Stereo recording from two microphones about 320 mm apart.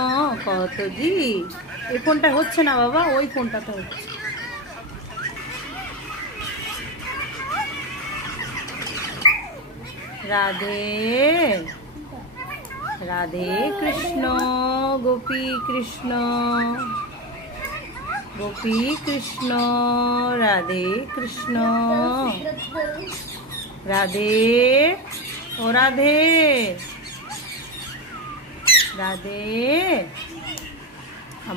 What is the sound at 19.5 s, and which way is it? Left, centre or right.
Speech, centre.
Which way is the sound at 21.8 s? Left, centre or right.
Centre.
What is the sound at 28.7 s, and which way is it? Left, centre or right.
Speech, centre.